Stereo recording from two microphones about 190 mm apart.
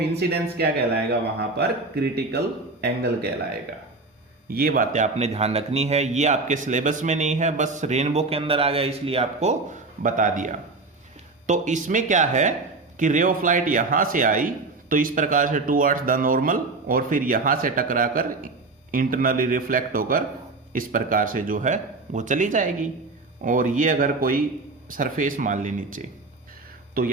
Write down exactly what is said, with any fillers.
Incidence क्या कहलाएगा, वहां पर क्रिटिकल एंगल कहलाएगा। ये बातें आपने ध्यान रखनी है। ये आपके सिलेबस में नहीं है, बस रेनबो के अंदर आ गया इसलिए आपको बता दिया। तो इसमें क्या है कि रे ऑफ लाइट यहां से आई तो इस प्रकार से टुवर्ड्स द नॉर्मल और फिर यहां से टकराकर इंटरनली रिफ्लेक्ट होकर इस प्रकार से जो है वो चली जाएगी। और ये अगर कोई सरफेस मान ली नीचे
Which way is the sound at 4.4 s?
50° right (ahead or behind).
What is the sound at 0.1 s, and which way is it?
Speech, 60° right (ahead or behind).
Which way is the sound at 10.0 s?
45° right (ahead or behind).